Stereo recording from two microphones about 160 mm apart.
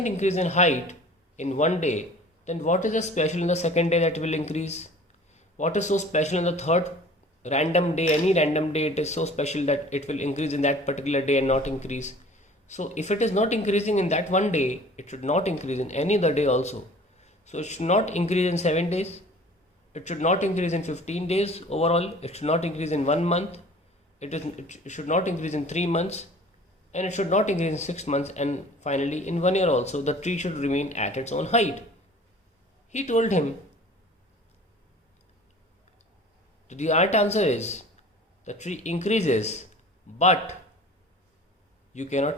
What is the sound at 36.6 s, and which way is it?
A man's voice, 45° left (ahead or behind).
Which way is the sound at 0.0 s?
45° left (ahead or behind).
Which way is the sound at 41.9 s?
45° left (ahead or behind).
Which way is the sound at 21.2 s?
40° left (ahead or behind).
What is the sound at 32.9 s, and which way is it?
Speech, 45° left (ahead or behind).